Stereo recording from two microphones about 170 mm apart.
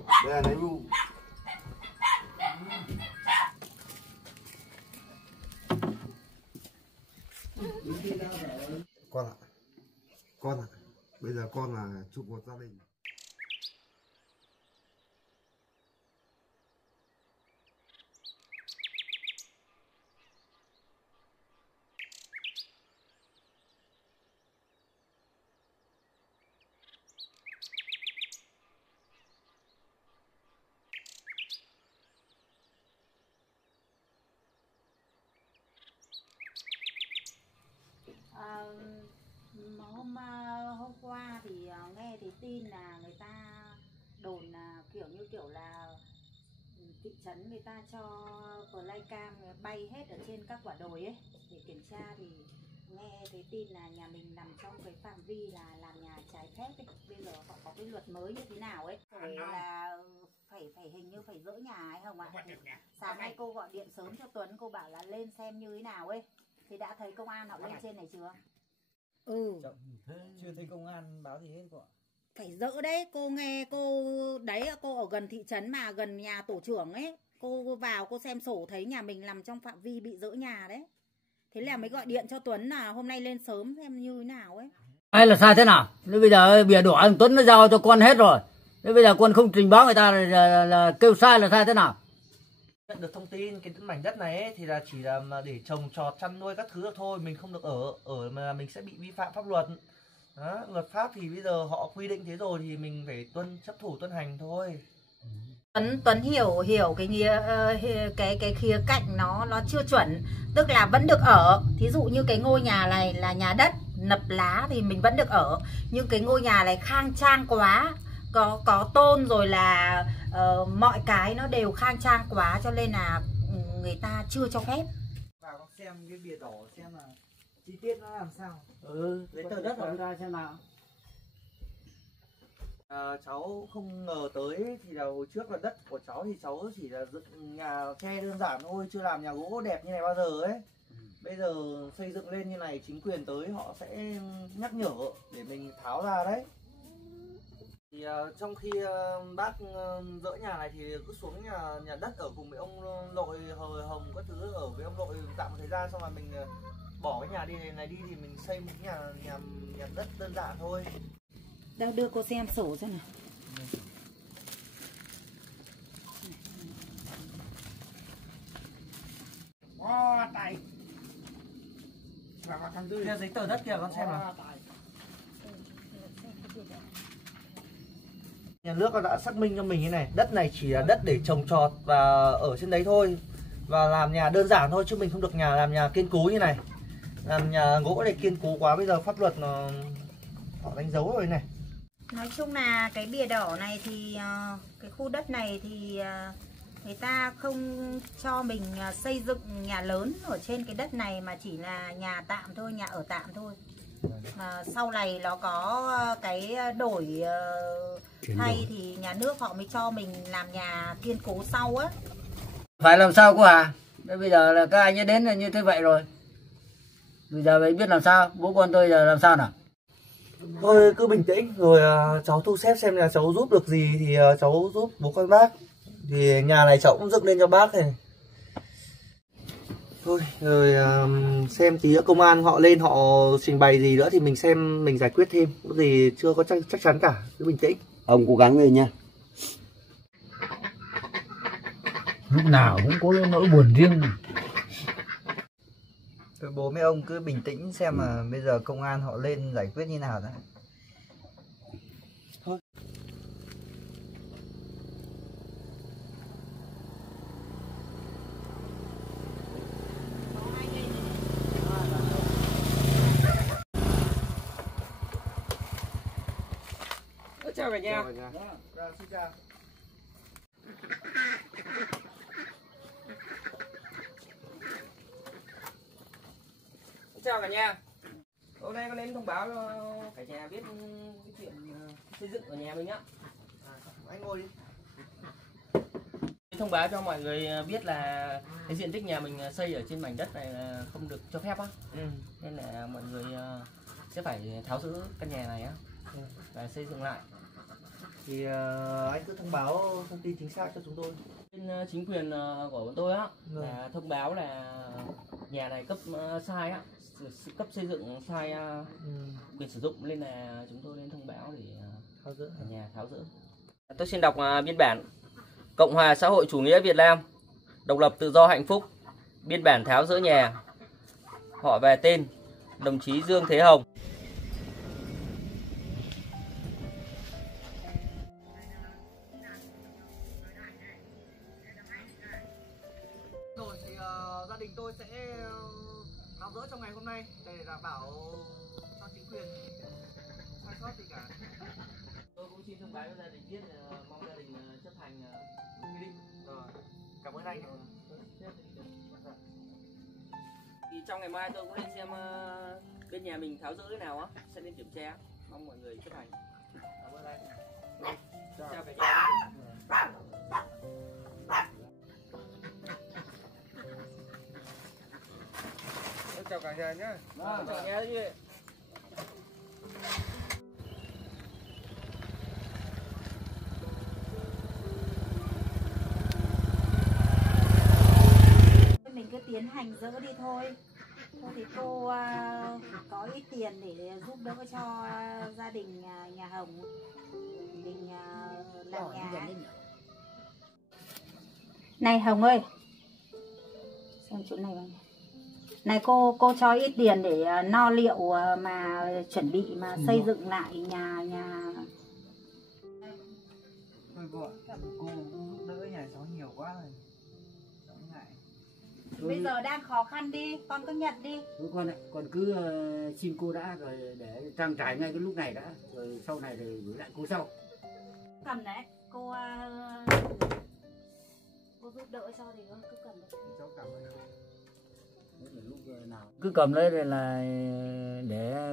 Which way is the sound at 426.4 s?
10° right (ahead or behind).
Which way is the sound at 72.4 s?
50° left (ahead or behind).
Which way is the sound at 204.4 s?
5° left (ahead or behind).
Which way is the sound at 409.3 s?
5° right (ahead or behind).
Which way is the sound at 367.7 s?
20° right (ahead or behind).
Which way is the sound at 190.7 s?
5° left (ahead or behind).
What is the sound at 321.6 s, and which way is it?
Speech, 5° left (ahead or behind).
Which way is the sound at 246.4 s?
5° left (ahead or behind).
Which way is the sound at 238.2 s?
35° right (ahead or behind).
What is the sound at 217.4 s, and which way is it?
A man's voice, 5° left (ahead or behind).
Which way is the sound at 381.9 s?
15° right (ahead or behind).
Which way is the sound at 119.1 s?
5° left (ahead or behind).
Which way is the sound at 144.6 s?
20° left (ahead or behind).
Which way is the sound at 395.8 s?
5° right (ahead or behind).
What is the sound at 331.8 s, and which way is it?
Music, 90° left.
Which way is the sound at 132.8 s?
20° left (ahead or behind).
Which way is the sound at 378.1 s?
40° right (ahead or behind).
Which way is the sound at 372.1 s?
5° left (ahead or behind).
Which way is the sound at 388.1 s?
15° right (ahead or behind).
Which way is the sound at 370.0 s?
15° right (ahead or behind).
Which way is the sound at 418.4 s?
Centre (ahead or behind).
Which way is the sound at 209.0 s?
5° left (ahead or behind).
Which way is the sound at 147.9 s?
20° left (ahead or behind).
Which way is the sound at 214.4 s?
5° left (ahead or behind).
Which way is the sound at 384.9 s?
15° right (ahead or behind).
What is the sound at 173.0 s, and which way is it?
Speech, 10° left (ahead or behind).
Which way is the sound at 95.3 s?
5° left (ahead or behind).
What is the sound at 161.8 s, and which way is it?
Speech, 55° right (ahead or behind).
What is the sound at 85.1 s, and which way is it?
Speech, 10° left (ahead or behind).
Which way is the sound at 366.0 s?
15° right (ahead or behind).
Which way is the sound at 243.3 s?
Centre (ahead or behind).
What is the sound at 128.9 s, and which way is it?
Speech, 15° left (ahead or behind).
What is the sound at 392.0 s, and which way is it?
Speech, 5° right (ahead or behind).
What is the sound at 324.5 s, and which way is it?
Vehicle, centre (ahead or behind).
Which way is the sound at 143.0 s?
20° left (ahead or behind).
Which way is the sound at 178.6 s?
10° left (ahead or behind).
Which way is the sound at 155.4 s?
20° left (ahead or behind).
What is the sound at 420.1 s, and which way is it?
Thunk, centre (ahead or behind).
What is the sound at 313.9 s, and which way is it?
Speech, 5° left (ahead or behind).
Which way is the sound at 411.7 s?
10° left (ahead or behind).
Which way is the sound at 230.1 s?
25° right (ahead or behind).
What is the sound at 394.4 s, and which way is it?
Speech, 5° right (ahead or behind).